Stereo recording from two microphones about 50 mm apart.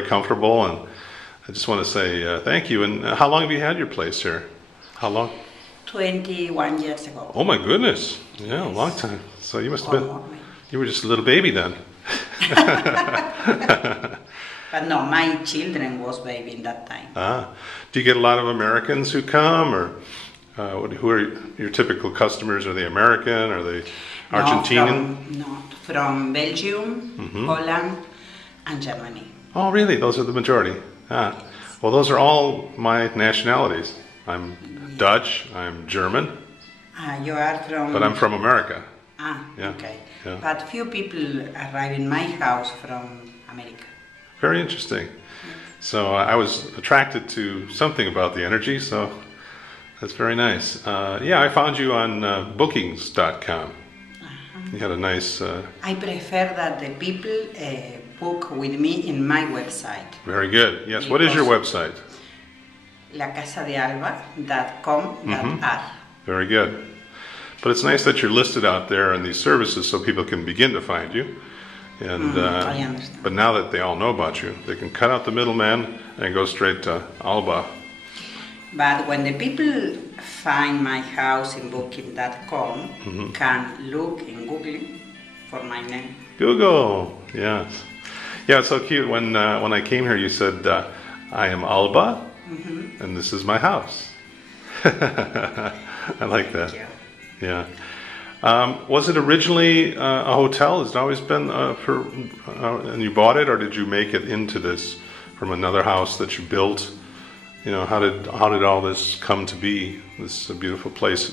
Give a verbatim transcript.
comfortable, and I just want to say uh, thank you. And how long have you had your place here? How long? twenty-one years ago. Oh my goodness! Yeah, yes. A long time. So you must have been. You were just a little baby then. But no, my children was baby in that time. Ah, do you get a lot of Americans who come, or uh, who are your typical customers? Are they American? Are they Argentinian? No, from, not from Belgium, mm-hmm. Holland, and Germany. Oh, really? Those are the majority. Ah, yes. Well, those are all my nationalities. I'm yes. Dutch. I'm German. Ah, you are from. But I'm from America. Ah, yeah. Okay. Yeah. But few people arrive in my house from America. Very interesting. So uh, I was attracted to something about the energy, so that's very nice. Uh, yeah, I found you on uh, bookings dot com. Uh-huh. You had a nice... Uh, I prefer that the people uh, book with me in my website. Very good. Yes, what is your website? la casa de alba dot com dot a r. Mm-hmm. Very good. But it's nice that you're listed out there in these services so people can begin to find you. And, mm, uh, I understand. But now that they all know about you, they can cut out the middleman and go straight to Alba. But when the people find my house in booking dot com, mm-hmm. can look in Google for my name. Google, yes. Yeah, it's so cute. When, uh, when I came here, you said, uh, I am Alba, mm-hmm. and this is my house. I like that. Thank you. Yeah. Um, was it originally uh, a hotel? Has it always been uh, for, uh, and you bought it, or did you make it into this from another house that you built? You know, how did how did all this come to be? This is a beautiful place.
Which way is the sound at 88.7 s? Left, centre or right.
Left.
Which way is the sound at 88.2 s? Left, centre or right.
Centre.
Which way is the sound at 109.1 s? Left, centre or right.
Centre.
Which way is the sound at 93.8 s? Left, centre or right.
Left.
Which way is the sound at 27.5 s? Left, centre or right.
Centre.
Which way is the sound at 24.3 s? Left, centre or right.
Centre.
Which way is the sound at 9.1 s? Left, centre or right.
Left.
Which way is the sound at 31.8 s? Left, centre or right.
Left.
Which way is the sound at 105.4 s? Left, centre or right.
Centre.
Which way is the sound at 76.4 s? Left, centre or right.
Left.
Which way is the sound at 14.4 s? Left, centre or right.
Centre.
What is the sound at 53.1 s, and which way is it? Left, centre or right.
Speech, centre.